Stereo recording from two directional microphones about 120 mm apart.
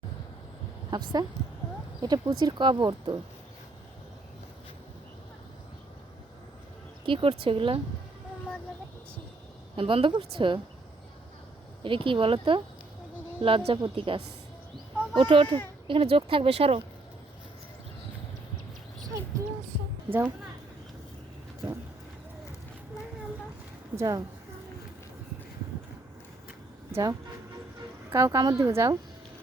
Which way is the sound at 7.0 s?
50° right (ahead or behind).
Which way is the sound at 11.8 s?
45° right (ahead or behind).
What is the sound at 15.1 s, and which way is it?
Speech, 45° right (ahead or behind).